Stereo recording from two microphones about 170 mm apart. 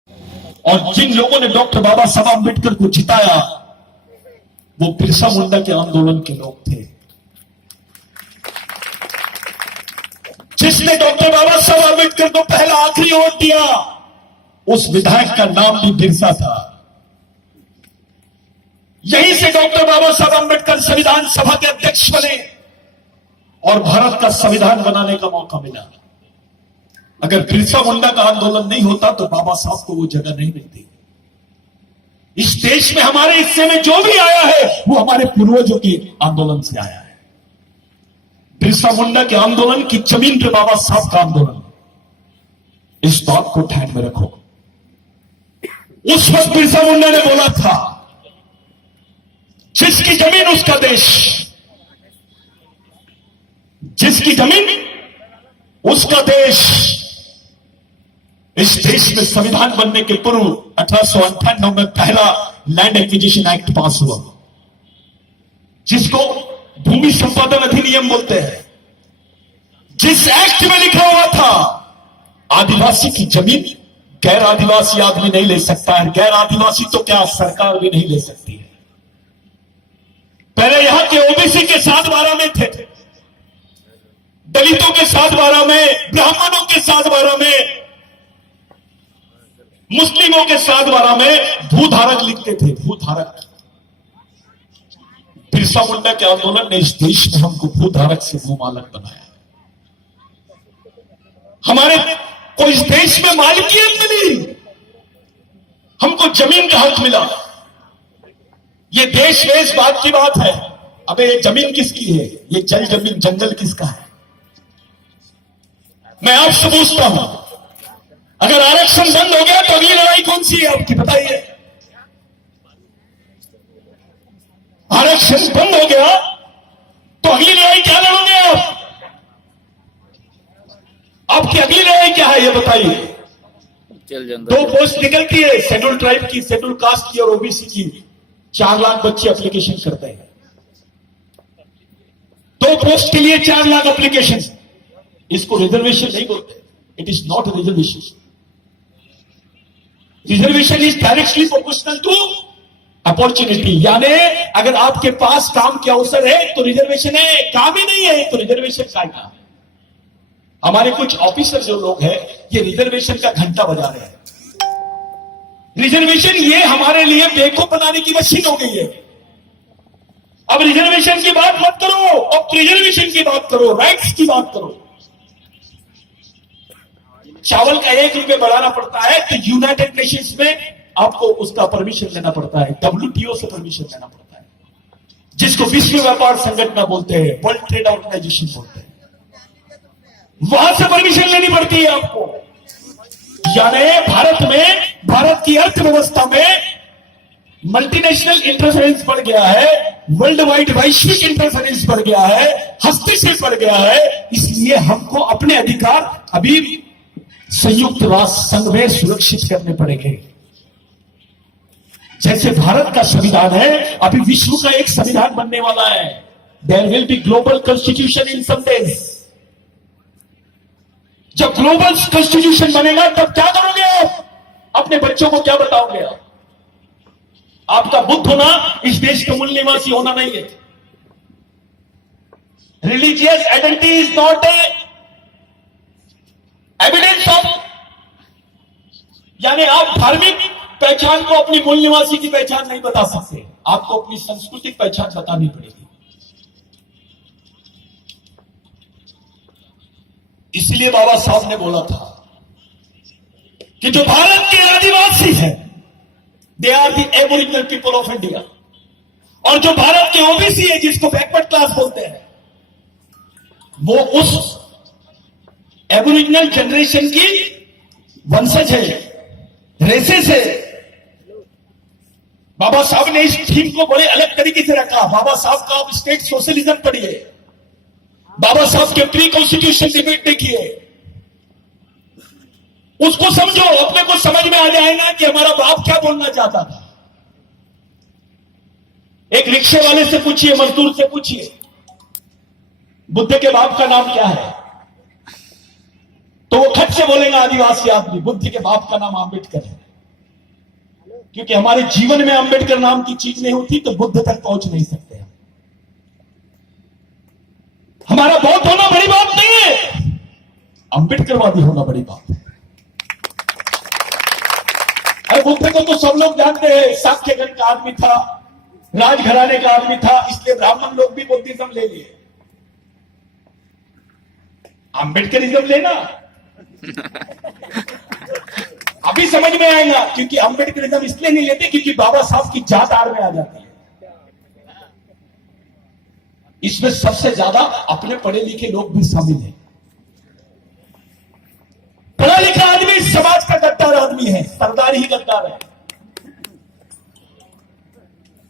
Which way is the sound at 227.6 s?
45° right (ahead or behind).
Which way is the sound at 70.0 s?
50° right (ahead or behind).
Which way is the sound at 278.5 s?
50° right (ahead or behind).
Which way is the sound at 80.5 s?
45° right (ahead or behind).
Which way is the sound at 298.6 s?
30° right (ahead or behind).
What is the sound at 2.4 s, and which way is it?
Music, 45° right (ahead or behind).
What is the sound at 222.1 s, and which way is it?
A man's voice, 50° right (ahead or behind).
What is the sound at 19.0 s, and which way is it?
Music, 50° right (ahead or behind).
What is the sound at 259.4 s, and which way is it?
A man's voice, 50° right (ahead or behind).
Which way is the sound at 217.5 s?
40° right (ahead or behind).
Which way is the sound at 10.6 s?
50° right (ahead or behind).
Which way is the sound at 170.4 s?
50° right (ahead or behind).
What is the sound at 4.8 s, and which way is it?
Music, 55° right (ahead or behind).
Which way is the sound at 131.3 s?
55° right (ahead or behind).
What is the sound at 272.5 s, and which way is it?
A man's voice, 55° right (ahead or behind).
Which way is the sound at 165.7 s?
50° right (ahead or behind).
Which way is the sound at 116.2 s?
45° right (ahead or behind).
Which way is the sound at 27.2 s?
50° right (ahead or behind).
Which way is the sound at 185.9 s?
50° right (ahead or behind).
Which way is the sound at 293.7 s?
40° right (ahead or behind).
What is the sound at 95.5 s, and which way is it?
A man's voice, 50° right (ahead or behind).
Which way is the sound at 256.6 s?
45° right (ahead or behind).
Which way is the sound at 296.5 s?
35° right (ahead or behind).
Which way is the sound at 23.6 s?
50° right (ahead or behind).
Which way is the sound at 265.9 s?
55° right (ahead or behind).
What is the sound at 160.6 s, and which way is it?
A man's voice, 50° right (ahead or behind).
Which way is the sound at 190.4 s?
50° right (ahead or behind).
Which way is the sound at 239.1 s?
40° right (ahead or behind).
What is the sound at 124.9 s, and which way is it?
A man's voice, 50° right (ahead or behind).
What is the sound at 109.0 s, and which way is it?
A man's voice, 45° right (ahead or behind).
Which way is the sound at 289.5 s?
50° right (ahead or behind).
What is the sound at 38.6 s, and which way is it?
A man's voice, 50° right (ahead or behind).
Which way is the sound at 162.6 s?
50° right (ahead or behind).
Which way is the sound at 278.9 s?
50° right (ahead or behind).